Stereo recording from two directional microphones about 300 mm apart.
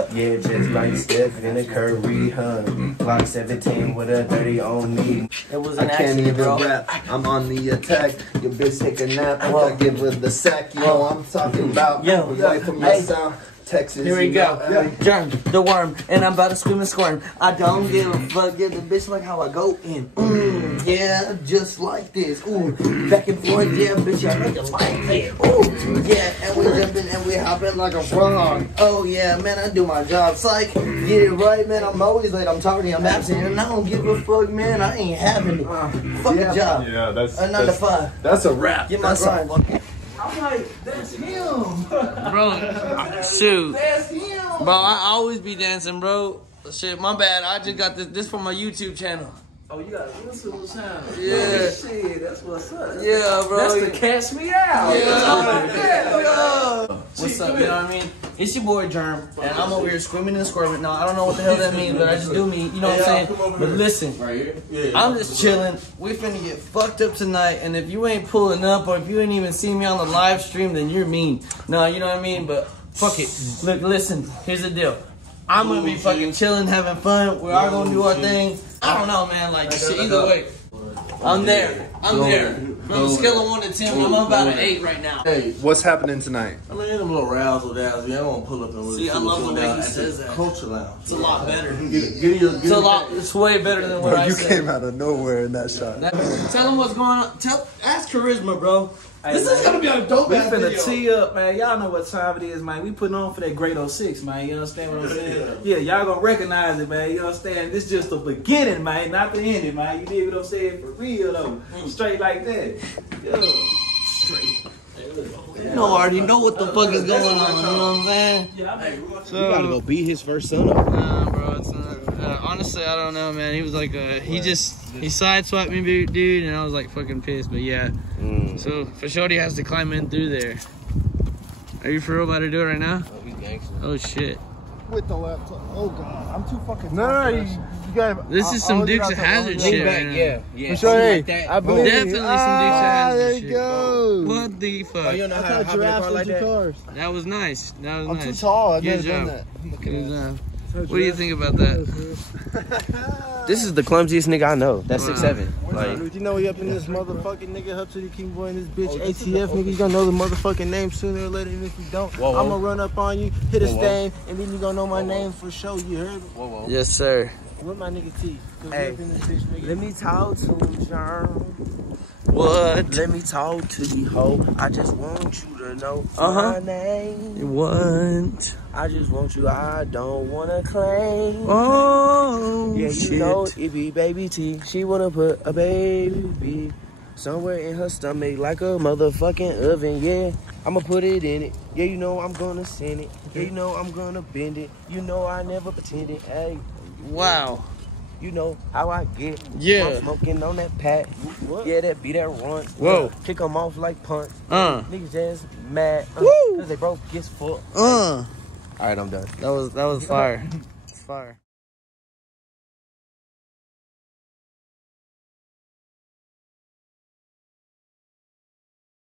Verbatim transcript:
Yeah, just like Steph in a Curry, huh? Glock seventeen with a thirty on me. It was an I can't accident, even bro. rap. I'm on the attack. Your bitch take a nap. I give her the sack. You know I'm talking about. Yo, away from your sound. Texas, here we go. Yeah. Germ, the worm, and I'm about to scream and squirm. I don't give a fuck, give the bitch like how I go in. Mm, yeah, just like this. Ooh, back and forth, yeah, bitch, I make it like it. Ooh, yeah, and we jumping and we hopping like a frog. Oh yeah, man, I do my job. Psych, get it right, man. I'm always late. I'm talking, I'm absent, and I don't give a fuck, man. I ain't having it. Uh, fuck yeah. a job. Yeah, that's another that's, five. That's a wrap. Get my grind. I'm like, that's him. Bro, shoot. That's him. Bro, I always be dancing, bro. Shit, my bad. I just got this this from my YouTube channel. Oh, you got a YouTube channel? Yeah. Oh, shit, that's what's up. That's yeah, bro. That's to catch me out. Yeah. yeah. yeah. What's up, you know what I mean? It's your boy Germ, and I'm over here screaming and squirming. Now, I don't know what the hell that means, but I just do me, you know what I'm saying? But listen, I'm just chilling. We finna get fucked up tonight, and if you ain't pulling up, or if you ain't even seen me on the live stream, then you're mean. No, you know what I mean? But fuck it. Look, listen, here's the deal. I'm gonna be fucking chilling, having fun. We're all gonna do our thing. I don't know, man. Like, shit, either way. I'm there. I'm there. From a scale of one to ten, I'm about an eight right now. Hey, what's happening tonight? I mean, I'm a little razzle dazzle. I won't pull up and really see, I love when Becky says that. Culture Lounge. It's a lot better. Get, get your, get it's a lot. It's way better than what bro, I you said. You came out of nowhere in that shot. Tell them what's going on. Tell, ask Charisma, bro. Hey, this man. is gonna be a dope ass video. We finna tee up, man. Y'all know what time it is, man. We putting on for that grade oh six, man. You understand what I'm saying? Yeah, y'all gonna recognize it, man. You understand? This just the beginning, man, not the ending, man. You dig what I'm saying? For real, though. Straight like that. Yo. Straight. You know, I already know what the fuck is going on, you know what I'm saying? Yeah, so, you gotta go beat his first son up. Nah, bro, it's not. Uh, honestly, I don't know, man. He was like, uh, he just, he sideswiped me, dude, and I was like fucking pissed, but yeah. Mm. So, for sure, he has to climb in through there. Are you for real about to do it right now? Oh, he's gangster. Oh, shit. With the laptop. Oh, God. I'm too fucking No, no, you, you got This is I'll, some I'll Dukes of Hazzard shit right now. Yeah, yeah. For sure, hey, like I believe Definitely some ah, Dukes of Hazzard shit. There you go. What the fuck? Oh, you don't know how to hop in a car like that? Cars. That was nice. That was I'm nice. I'm too tall. I've never done that. Good job. What do you think about that? This is the clumsiest nigga I know. That's six seven. Like, you know, he up in this motherfucking nigga Hub City King Boy and this bitch oh, A T F nigga. You gonna know the motherfucking name sooner or later. And if you don't, whoa, whoa. I'm gonna run up on you, hit a whoa, stain, whoa. and then you gonna know my whoa, name for sure. You heard me? Whoa, whoa. Yes, sir. What my nigga T? Hey, bitch, nigga. Let me talk to him, John. What? Let me talk to you, ho. I just want you to know uh-huh. my name. What? I just want you, I don't wanna claim. Oh, yeah, you shit. know it be baby T. She wanna put a baby somewhere in her stomach like a motherfucking oven, yeah. I'ma put it in it. Yeah, you know I'm gonna send it. Yeah, you know I'm gonna bend it. You know I never pretended, hey. Wow. You know how I get. Yeah. I'm smoking on that pat. What? Yeah, that be that run. Whoa. Uh, kick them off like punch. Uh. Niggas just mad. Uh, Woo. Cause they broke gets full. Uh. All right, I'm done. That was that was fire. It's fire.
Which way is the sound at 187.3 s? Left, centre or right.
Centre.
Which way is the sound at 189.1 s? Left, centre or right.
Left.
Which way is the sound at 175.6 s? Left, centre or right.
Centre.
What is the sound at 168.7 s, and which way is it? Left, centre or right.
Speech, centre.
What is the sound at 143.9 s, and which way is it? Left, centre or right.
Speech, centre.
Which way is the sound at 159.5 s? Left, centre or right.
Centre.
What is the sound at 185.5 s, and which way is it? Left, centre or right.
Speech, left.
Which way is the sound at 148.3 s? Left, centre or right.
Left.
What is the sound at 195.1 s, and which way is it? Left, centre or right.
Speech, centre.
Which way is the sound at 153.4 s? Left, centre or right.
Centre.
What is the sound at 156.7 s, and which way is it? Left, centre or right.
A man's voice, centre.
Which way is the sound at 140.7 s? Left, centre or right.
Centre.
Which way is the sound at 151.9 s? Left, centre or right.
Left.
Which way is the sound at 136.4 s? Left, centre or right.
Centre.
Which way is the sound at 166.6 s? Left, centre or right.
Centre.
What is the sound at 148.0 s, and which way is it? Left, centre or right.
Speech, centre.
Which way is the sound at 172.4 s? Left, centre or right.
Centre.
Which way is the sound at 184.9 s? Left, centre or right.
Centre.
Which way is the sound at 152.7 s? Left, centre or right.
Left.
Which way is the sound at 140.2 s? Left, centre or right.
Left.